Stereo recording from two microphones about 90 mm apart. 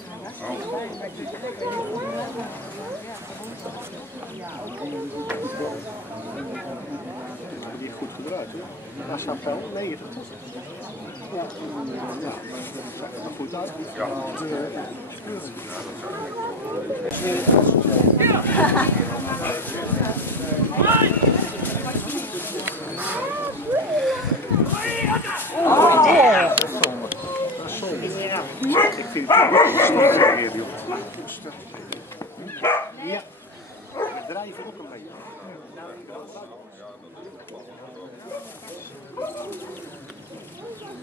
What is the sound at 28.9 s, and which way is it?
Bow-wow, 30° left (ahead or behind).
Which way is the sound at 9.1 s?
30° left (ahead or behind).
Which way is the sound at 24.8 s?
20° left (ahead or behind).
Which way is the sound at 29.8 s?
25° left (ahead or behind).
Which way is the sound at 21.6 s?
20° left (ahead or behind).